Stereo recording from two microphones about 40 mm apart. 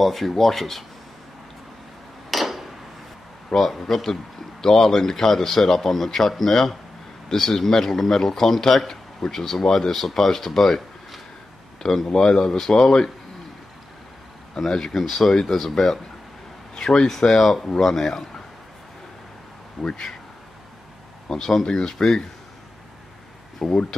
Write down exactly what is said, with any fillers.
A few washes. Right, we've got the dial indicator set up on the chuck now. This is metal to metal contact, which is the way they're supposed to be. Turn the lathe over slowly, and as you can see there's about three thou run out, which on something this big for wood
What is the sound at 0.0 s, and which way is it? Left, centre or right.
Speech, centre.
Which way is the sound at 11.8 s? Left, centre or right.
Centre.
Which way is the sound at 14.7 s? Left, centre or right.
Centre.